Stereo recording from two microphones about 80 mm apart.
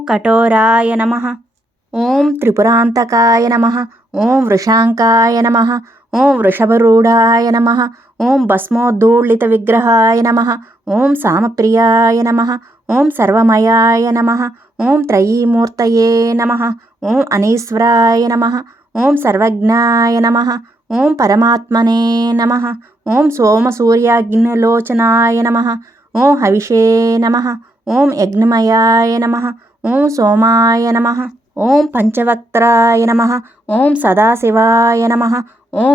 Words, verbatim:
కఠోరాయ నమః. ఓం త్రిపురాంతకాయ నమః. ఓం వృషాంకాయ నమః. ఓం వృషభరూఢాయ నమః. ఓం భస్మోద్దూళిత విగ్రహాయ నమః. ఓం సామప్రియాయ నమః. ఓం సర్వమయాయ నమః. ఓం త్రయీమూర్తయే నమః. ఓం అనీశ్వరాయ నమః. ఓం సర్వజ్ఞాయ నమః. ఓం పరమాత్మనే నమః. ఓం సోమసూర్యాగ్నిలోచనాయ నమః. ఓం హవిషే నమః. ఓం యజ్ఞమయాయ నమః. ఓం సోమాయ నమః. ఓం పంచవక్త్రాయ నమః. ఓం సదాశివాయ నమః. ఓం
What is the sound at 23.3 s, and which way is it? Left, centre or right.
A woman's voice, right.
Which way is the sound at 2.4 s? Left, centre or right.
Right.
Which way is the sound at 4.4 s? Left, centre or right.
Right.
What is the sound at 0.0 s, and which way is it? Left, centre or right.
Speech, centre.